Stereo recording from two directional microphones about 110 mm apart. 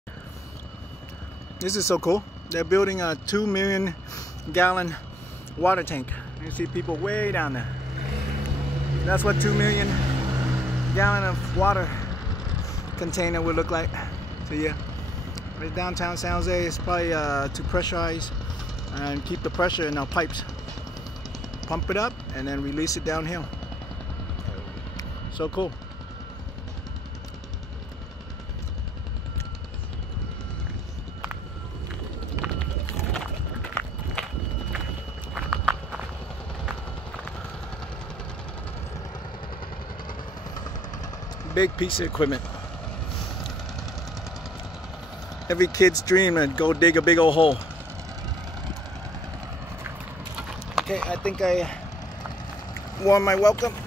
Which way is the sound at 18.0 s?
40° left (ahead or behind).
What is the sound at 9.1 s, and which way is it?
Speech, 20° left (ahead or behind).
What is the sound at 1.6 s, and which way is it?
Speech, 25° left (ahead or behind).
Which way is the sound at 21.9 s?
30° left (ahead or behind).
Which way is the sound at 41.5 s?
45° left (ahead or behind).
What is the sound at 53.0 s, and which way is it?
Speech, 30° left (ahead or behind).